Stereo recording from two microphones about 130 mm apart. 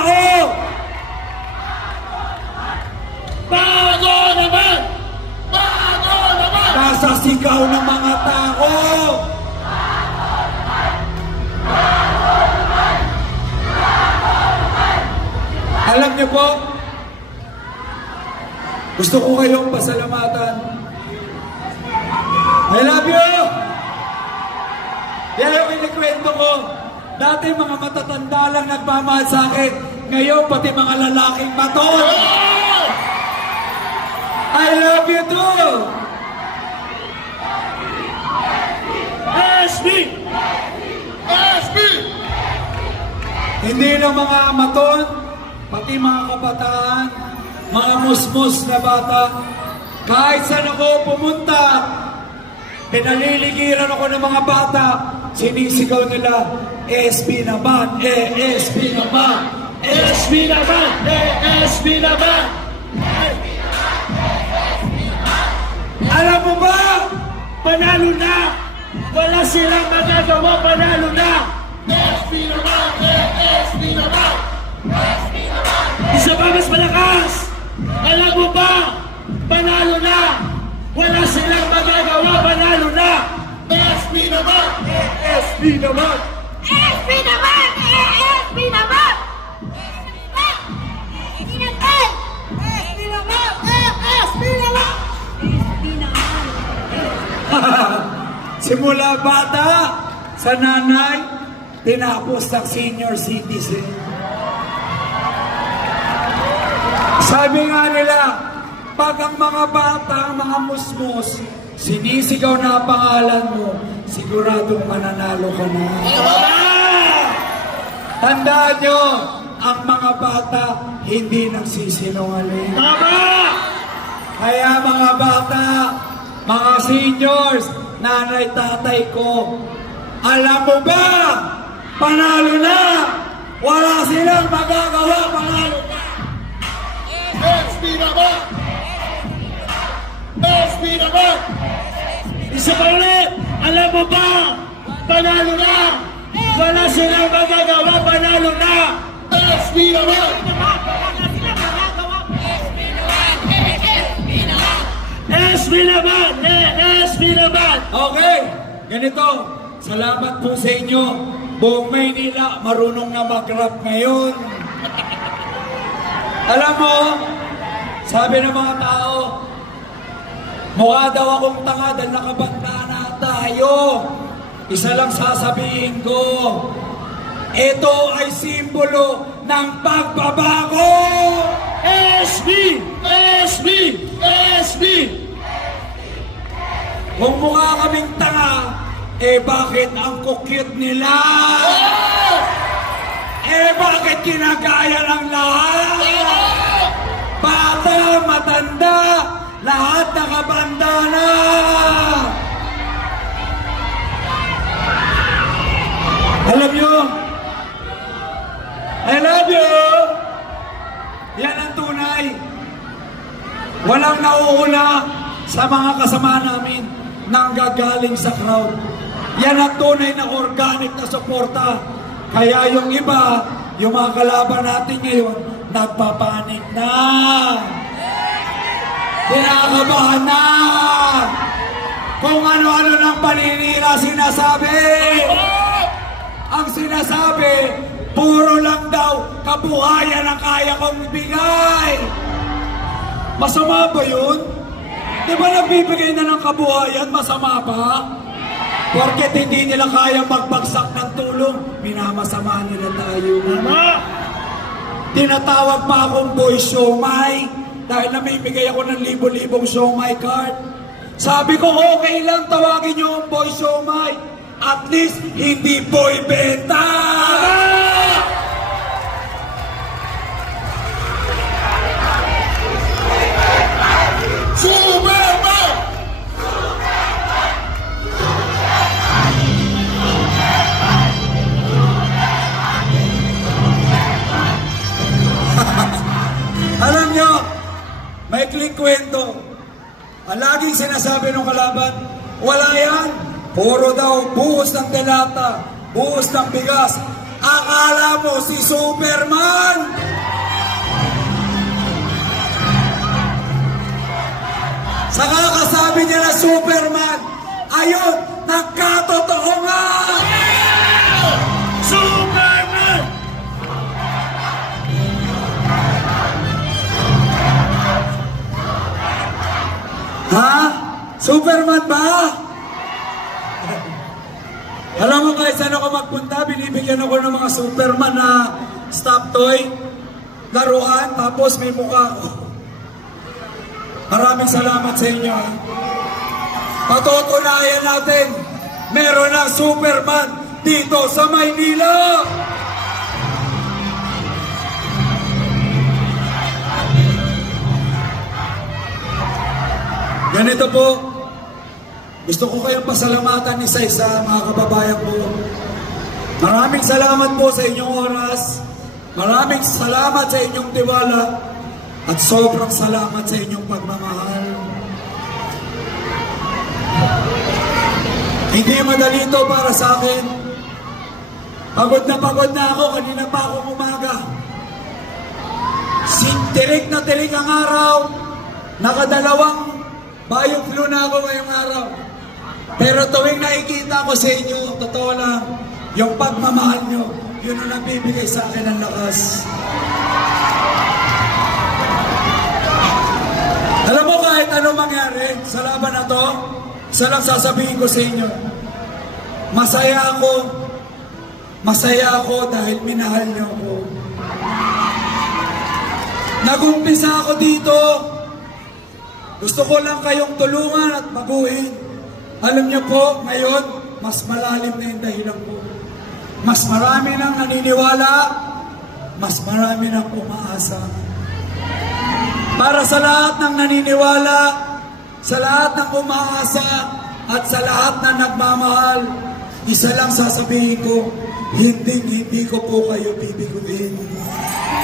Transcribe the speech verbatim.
Bago naman! Bago naman! Nasa sigaw ng mga tao! Bago naman! Bago naman! Bago naman! Alam niyo po, gusto ko kayong pasalamatan. I love you! Yan yung inikwento ko. Dati mga matatanda lang nagmamahal sa akin. Ngayon, pati mga lalaking maton. I love you too! S B! S B! Hindi lang mga maton, pati mga kabataan, mga musmus na bata. Kahit saan ako pumunta, pinaliligiran ako ng mga bata. Sinisigaw nila, S B naman, eh, S B naman, S B naman, eh, S B naman. Alam mo ba? Panalo na! Wala silang magagawa, panalo na! S B naman, eh, S B naman, S B naman. Isa pa mas malakas! Alam mo ba? Panalo na! Wala silang magagawa, panalo na! S B naman! S B naman! S B naman! S B naman! S B naman! S B naman! S B naman! Simula bata, sa nanay, tinapos ng senior citizen. Sabi nga nila, pag ang mga bata, ang mga musmos, sinisigaw na pangalan mo, siguradong mananalo ka na. Ah! Tandaan nyo, ang mga bata hindi nagsisinungaling. Tama! Kaya mga bata, mga seniors, nanay, tatay ko, alam mo ba, panalo na! Wala silang magagawa, panalo na! S B naman! S B naman! Isa pa ulit! Alam mo ba? Panalo na! Wala silang magagawa, panalo na! S B naman! S B naman! S B naman! Okay! Ganito, salamat po sa inyo. Buong Maynila, marunong na mag-rap ngayon. Alam mo, sabi ng mga tao, mukha daw akong tanga dahil nakabanda na tayo. Isa lang sasabihin ko, ito ay simbolo ng pagbabago! S B! S B! S B! Kung mukha kaming tanga, eh bakit ang kukyut nila? Eh bakit kinagaya ng lahat? Bata, matanda, lahat nakabanda na! Alam nyo, I love you! Yan ang tunay. Walang nauuna sa mga kasama namin nang gagaling sa crowd. Yan ang tunay na organic na suporta. Kaya yung iba, yung mga kalaban natin ngayon, nagpapanik na. Kinakabahan na. Kung ano-ano ng paninira sinasabi. Ang sinasabi, puro lang daw kabuhayan ang kaya kong ibigay. Masama ba yun? Di ba nagbibigay na ng kabuhayan, masama ba? Porket hindi nila kaya magbagsak ng tulong, minamasama nila tayo. Mama! Tinatawag pa akong boy siomay dahil namimigay ako ng libo-libong siomay card. Sabi ko, okay lang, tawagin nyo ang boy siomay. At least, hindi boy benta! Superman! Alam nyo, may kling kwento. Ang laging sinasabi ng kalaban, wala yan. Puro daw buhos ng delata, buhos ng bigas. Akala mo si Superman! Sa kakasabi niya na Superman, ayun, nagkatotoo nga! Superman! Ha? Superman ba? Alam mo kahit saan ako magpunta, binibigyan ako ng mga Superman na stop toy, laruan, tapos may mukha ko. Maraming salamat sa inyo. Patutunayan natin, meron ng Superman dito sa Maynila! Ganito po, gusto ko kayong pasalamatan isa-isa, mga kababayan ko. Maraming salamat po sa inyong oras. Maraming salamat sa inyong tiwala. At sobrang salamat sa inyong pagmamahal. Hindi madali ito para sa akin. Pagod na pagod na ako, kanina pa akong umaga. Tirik na tirik ang araw. Nakadalawang bayong flu na ako ngayong araw. Pero tuwing nakikita ko sa inyo, totoo lang, yung pagmamahal nyo, yun ang nagbibigay sa akin ng lakas. Alam mo kahit ano mangyari sa laban na to, isa lang sasabihin ko sa inyo, masaya ako, masaya ako dahil minahal nyo ako. Nag-umpisa ako dito, gusto ko lang kayong tulungan at baguhin. Alam niyo po, ngayon, mas malalim na yung dahilan ko. Mas marami nang naniniwala, mas marami nang umaasa. Para sa lahat ng naniniwala, sa lahat ng umaasa, at sa lahat ng nagmamahal, isa lang sasabihin ko, hindi, hindi ko po kayo bibiguin.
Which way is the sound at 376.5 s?
20° right (ahead or behind).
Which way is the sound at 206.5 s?
25° right (ahead or behind).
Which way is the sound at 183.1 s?
35° right (ahead or behind).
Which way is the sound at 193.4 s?
30° right (ahead or behind).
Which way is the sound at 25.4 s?
30° right (ahead or behind).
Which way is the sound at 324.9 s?
10° right (ahead or behind).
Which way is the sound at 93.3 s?
20° right (ahead or behind).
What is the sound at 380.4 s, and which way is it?
A man's voice, 25° right (ahead or behind).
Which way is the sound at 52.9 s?
35° right (ahead or behind).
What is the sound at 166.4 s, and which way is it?
A man's voice, 30° right (ahead or behind).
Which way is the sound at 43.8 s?
25° right (ahead or behind).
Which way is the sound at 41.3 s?
25° right (ahead or behind).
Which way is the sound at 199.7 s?
30° right (ahead or behind).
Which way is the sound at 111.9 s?
35° right (ahead or behind).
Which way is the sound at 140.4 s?
20° right (ahead or behind).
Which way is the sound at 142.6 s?
25° right (ahead or behind).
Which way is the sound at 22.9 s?
30° right (ahead or behind).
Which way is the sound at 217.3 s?
35° right (ahead or behind).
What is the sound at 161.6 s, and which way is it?
A man's voice, 35° right (ahead or behind).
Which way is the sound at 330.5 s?
15° right (ahead or behind).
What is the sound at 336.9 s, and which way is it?
A man's voice, 25° right (ahead or behind).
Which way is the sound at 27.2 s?
40° right (ahead or behind).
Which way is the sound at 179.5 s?
35° right (ahead or behind).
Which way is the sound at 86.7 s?
20° right (ahead or behind).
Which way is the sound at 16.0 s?
30° right (ahead or behind).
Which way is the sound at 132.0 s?
20° right (ahead or behind).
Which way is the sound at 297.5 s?
25° right (ahead or behind).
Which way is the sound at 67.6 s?
25° right (ahead or behind).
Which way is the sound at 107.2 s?
25° right (ahead or behind).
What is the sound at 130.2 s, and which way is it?
Speech, 30° right (ahead or behind).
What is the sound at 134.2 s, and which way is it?
A man's voice, 20° right (ahead or behind).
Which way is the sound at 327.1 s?
15° right (ahead or behind).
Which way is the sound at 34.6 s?
35° right (ahead or behind).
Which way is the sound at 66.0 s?
25° right (ahead or behind).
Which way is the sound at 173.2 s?
30° right (ahead or behind).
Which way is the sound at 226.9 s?
45° right (ahead or behind).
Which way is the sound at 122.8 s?
25° right (ahead or behind).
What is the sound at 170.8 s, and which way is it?
A man's voice, 35° right (ahead or behind).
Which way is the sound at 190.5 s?
25° right (ahead or behind).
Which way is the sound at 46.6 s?
30° right (ahead or behind).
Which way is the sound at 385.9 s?
25° right (ahead or behind).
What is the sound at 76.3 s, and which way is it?
Speech, 25° right (ahead or behind).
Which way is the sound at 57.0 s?
25° right (ahead or behind).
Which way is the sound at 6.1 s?
30° right (ahead or behind).